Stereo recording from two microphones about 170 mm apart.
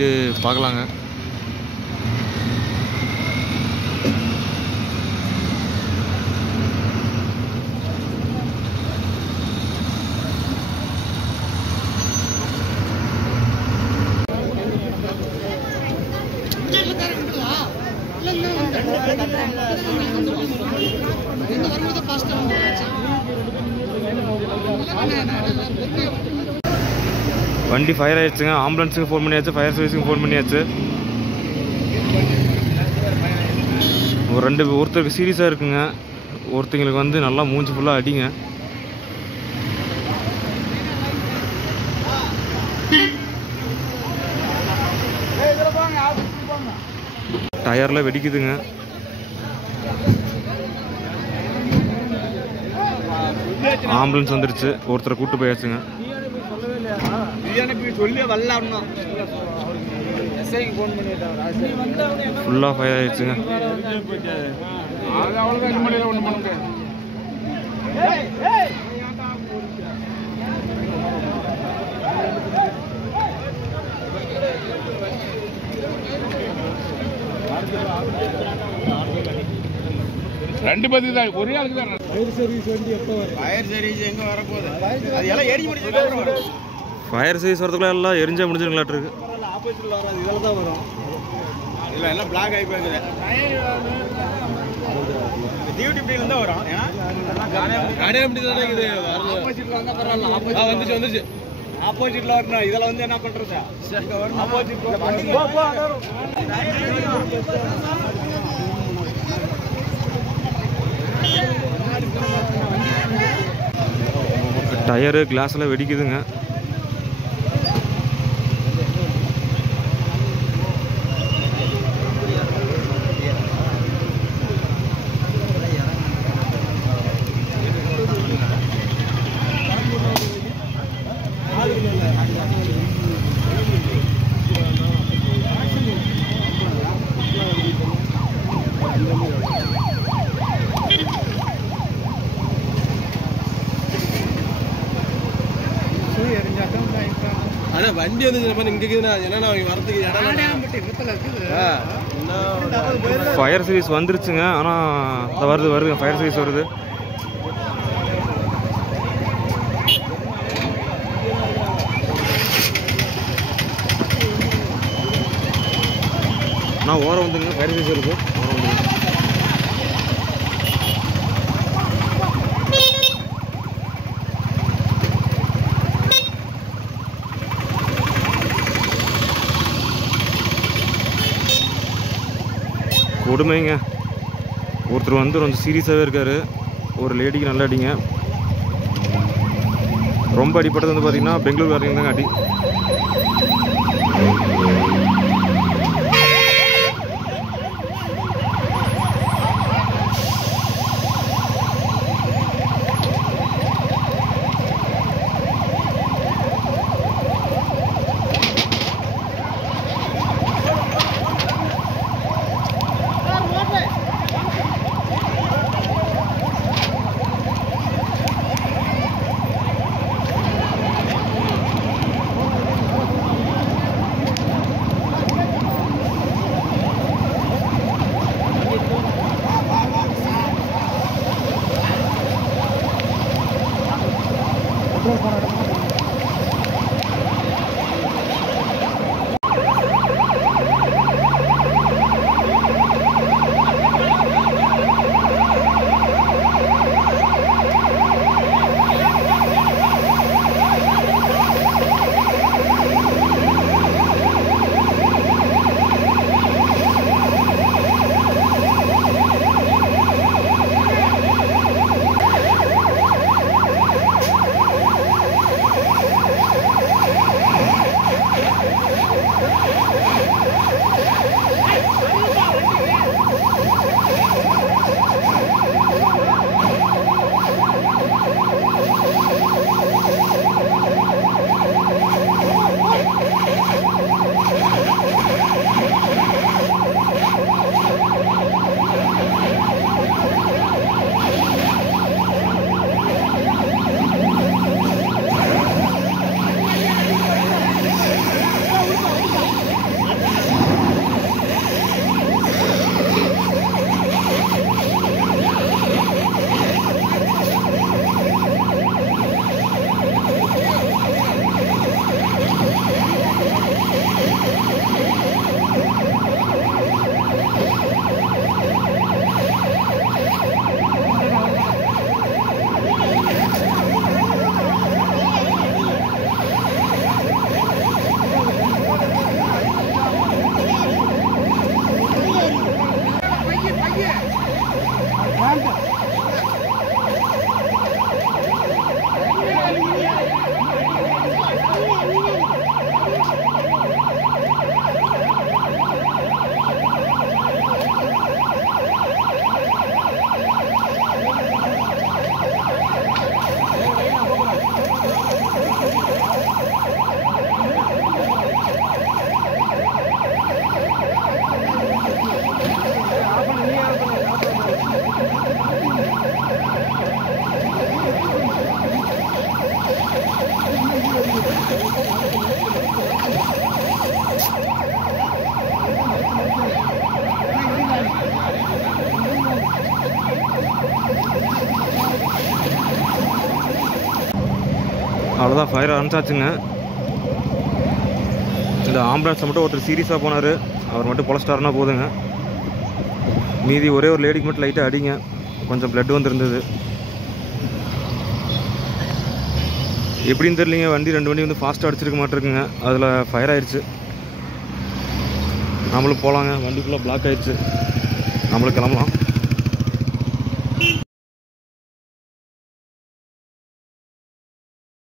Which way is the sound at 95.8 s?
50° left (ahead or behind).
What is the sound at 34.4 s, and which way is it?
Speech, 5° left (ahead or behind).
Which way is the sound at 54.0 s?
5° left (ahead or behind).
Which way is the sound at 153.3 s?
10° left (ahead or behind).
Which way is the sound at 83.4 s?
50° left (ahead or behind).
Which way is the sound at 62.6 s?
5° left (ahead or behind).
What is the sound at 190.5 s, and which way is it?
Speech, 5° left (ahead or behind).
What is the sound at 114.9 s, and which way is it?
Speech, centre (ahead or behind).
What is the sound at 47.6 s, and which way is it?
A man's voice, 5° left (ahead or behind).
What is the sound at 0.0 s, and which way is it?
Speech, centre (ahead or behind).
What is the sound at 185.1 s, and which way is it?
Speech, 5° left (ahead or behind).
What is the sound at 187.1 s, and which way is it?
Speech, 10° left (ahead or behind).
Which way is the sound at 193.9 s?
15° right (ahead or behind).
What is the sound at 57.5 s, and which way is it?
Speech, 80° left.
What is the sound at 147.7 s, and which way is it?
Speech, 65° left (ahead or behind).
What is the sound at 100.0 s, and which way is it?
Speech, 60° left (ahead or behind).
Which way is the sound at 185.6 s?
10° right (ahead or behind).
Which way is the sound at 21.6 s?
70° left (ahead or behind).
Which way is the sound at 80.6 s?
50° left (ahead or behind).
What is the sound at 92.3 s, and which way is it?
Speech, 45° left (ahead or behind).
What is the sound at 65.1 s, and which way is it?
Speech, 50° left (ahead or behind).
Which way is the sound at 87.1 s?
10° right (ahead or behind).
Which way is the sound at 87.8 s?
Centre (ahead or behind).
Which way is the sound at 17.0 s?
70° left (ahead or behind).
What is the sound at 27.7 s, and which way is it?
Speech, 10° left (ahead or behind).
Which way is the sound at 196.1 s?
10° left (ahead or behind).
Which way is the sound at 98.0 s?
75° left (ahead or behind).